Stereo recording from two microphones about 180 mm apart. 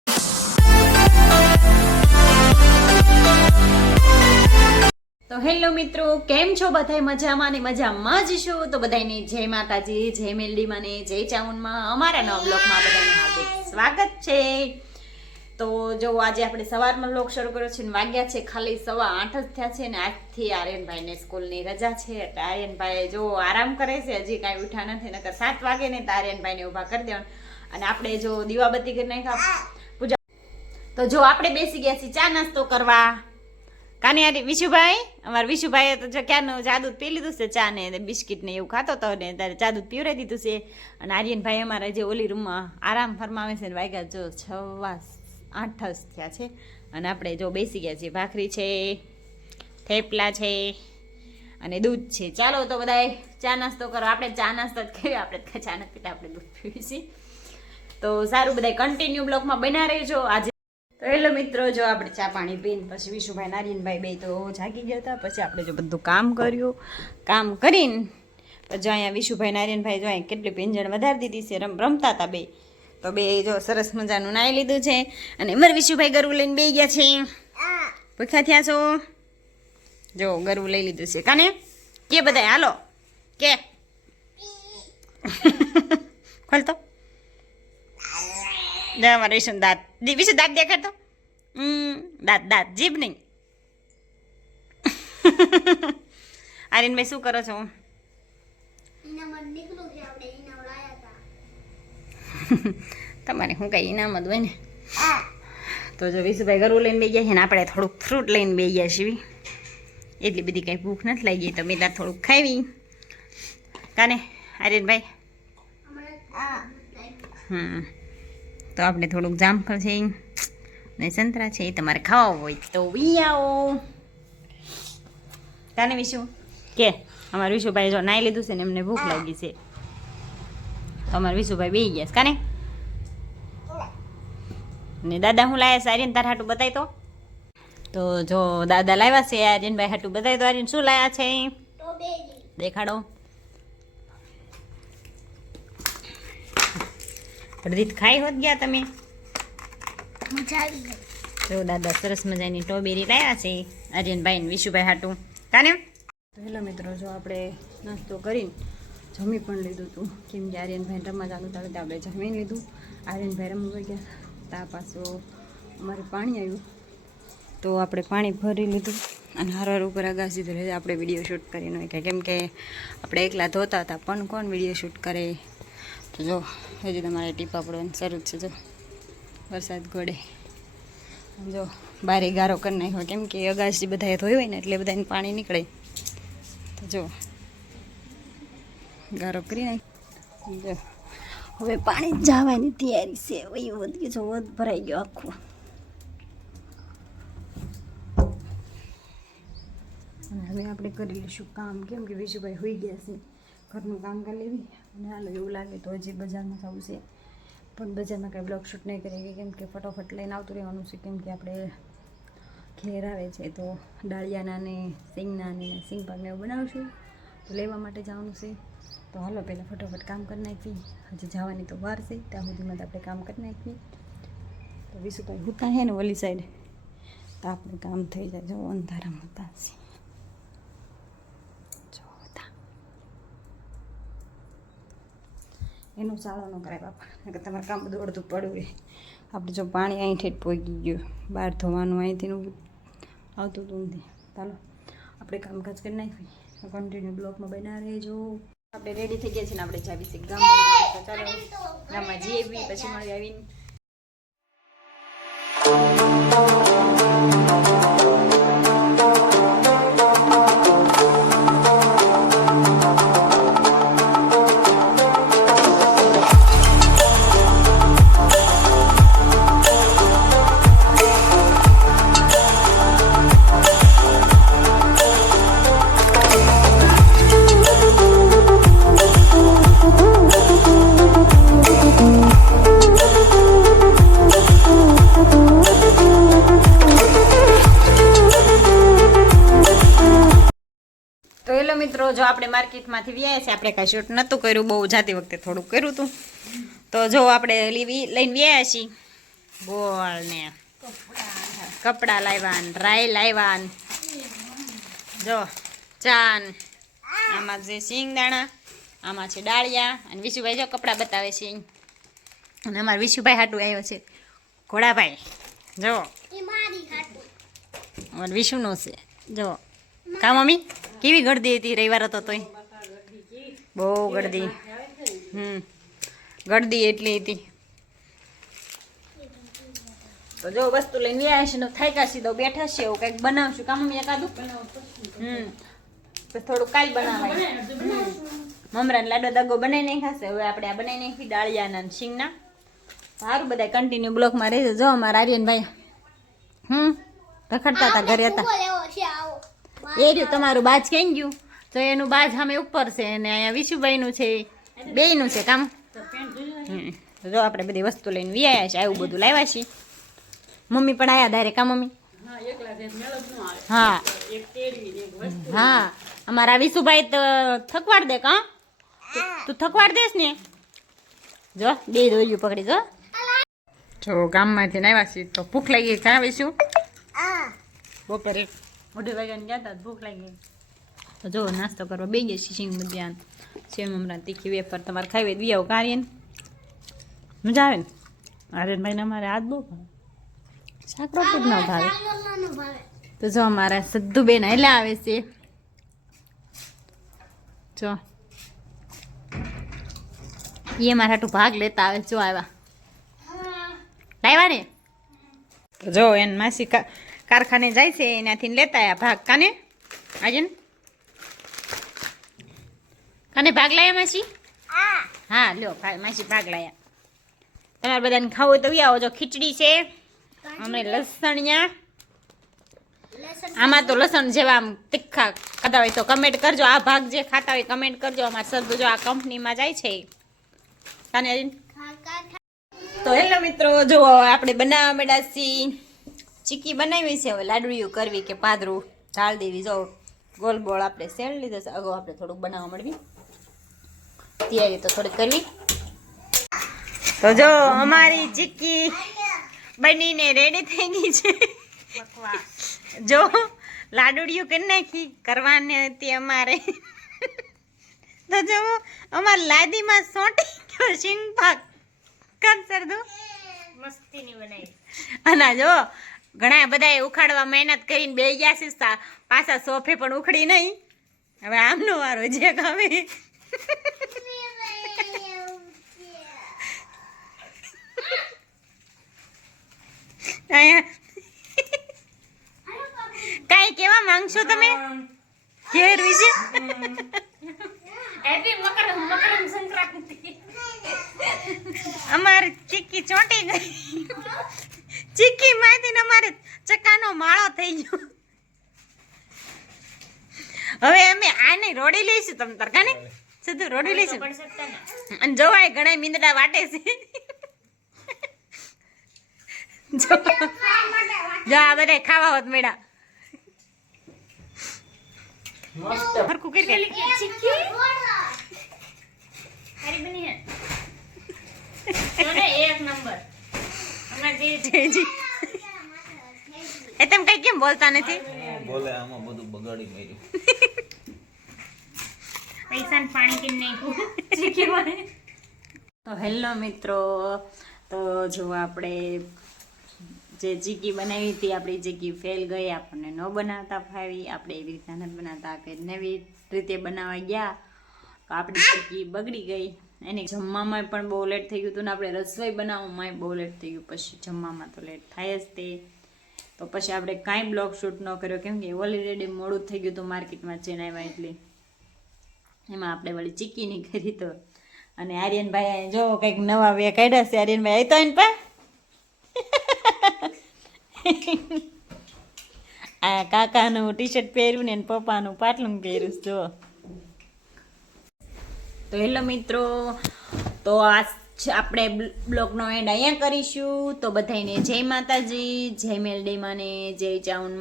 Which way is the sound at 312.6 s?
10° right (ahead or behind).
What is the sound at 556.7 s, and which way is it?
A woman's voice, 5° right (ahead or behind).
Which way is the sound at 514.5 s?
Centre (ahead or behind).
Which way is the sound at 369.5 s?
10° left (ahead or behind).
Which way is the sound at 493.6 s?
Centre (ahead or behind).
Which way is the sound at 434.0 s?
5° right (ahead or behind).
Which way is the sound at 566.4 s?
15° right (ahead or behind).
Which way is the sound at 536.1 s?
5° right (ahead or behind).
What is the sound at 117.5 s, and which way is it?
Speech, centre (ahead or behind).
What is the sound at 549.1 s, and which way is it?
A woman's voice, 5° right (ahead or behind).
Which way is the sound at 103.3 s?
15° left (ahead or behind).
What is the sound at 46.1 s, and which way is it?
A woman's voice, 20° left (ahead or behind).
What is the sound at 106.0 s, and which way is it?
A woman's voice, 40° left (ahead or behind).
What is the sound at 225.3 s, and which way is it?
A woman's voice, 25° right (ahead or behind).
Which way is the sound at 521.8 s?
5° right (ahead or behind).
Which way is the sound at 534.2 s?
Centre (ahead or behind).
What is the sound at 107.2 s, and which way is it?
A woman's voice, 20° left (ahead or behind).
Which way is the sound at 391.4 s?
10° left (ahead or behind).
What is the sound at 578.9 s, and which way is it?
A woman's voice, 5° right (ahead or behind).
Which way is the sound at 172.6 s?
Centre (ahead or behind).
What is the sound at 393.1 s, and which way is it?
Speech, 15° left (ahead or behind).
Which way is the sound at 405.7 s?
Centre (ahead or behind).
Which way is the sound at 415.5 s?
15° right (ahead or behind).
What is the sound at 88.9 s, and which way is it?
A woman's voice, centre (ahead or behind).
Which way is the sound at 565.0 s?
5° left (ahead or behind).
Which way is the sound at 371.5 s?
5° left (ahead or behind).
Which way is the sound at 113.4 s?
5° right (ahead or behind).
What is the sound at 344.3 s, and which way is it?
A woman's voice, 15° left (ahead or behind).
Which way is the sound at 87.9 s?
15° right (ahead or behind).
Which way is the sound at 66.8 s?
10° right (ahead or behind).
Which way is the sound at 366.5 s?
10° left (ahead or behind).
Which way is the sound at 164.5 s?
5° right (ahead or behind).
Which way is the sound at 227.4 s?
20° left (ahead or behind).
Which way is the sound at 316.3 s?
65° right (ahead or behind).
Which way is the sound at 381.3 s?
10° left (ahead or behind).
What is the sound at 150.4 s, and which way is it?
A child's voice, 20° right (ahead or behind).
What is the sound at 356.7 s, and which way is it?
Speech, centre (ahead or behind).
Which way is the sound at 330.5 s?
20° right (ahead or behind).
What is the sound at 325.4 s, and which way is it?
Speech, 20° right (ahead or behind).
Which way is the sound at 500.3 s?
Centre (ahead or behind).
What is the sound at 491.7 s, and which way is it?
A woman's voice, 5° left (ahead or behind).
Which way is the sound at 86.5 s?
5° left (ahead or behind).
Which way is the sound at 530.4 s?
5° right (ahead or behind).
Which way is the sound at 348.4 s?
Centre (ahead or behind).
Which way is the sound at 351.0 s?
5° right (ahead or behind).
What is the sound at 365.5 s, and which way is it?
Speech, 20° left (ahead or behind).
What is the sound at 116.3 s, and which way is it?
Babbling, 10° left (ahead or behind).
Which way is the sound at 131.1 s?
5° left (ahead or behind).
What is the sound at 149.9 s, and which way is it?
Typing, centre (ahead or behind).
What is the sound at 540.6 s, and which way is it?
A woman's voice, centre (ahead or behind).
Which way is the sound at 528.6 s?
15° right (ahead or behind).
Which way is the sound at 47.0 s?
Centre (ahead or behind).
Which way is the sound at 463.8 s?
10° right (ahead or behind).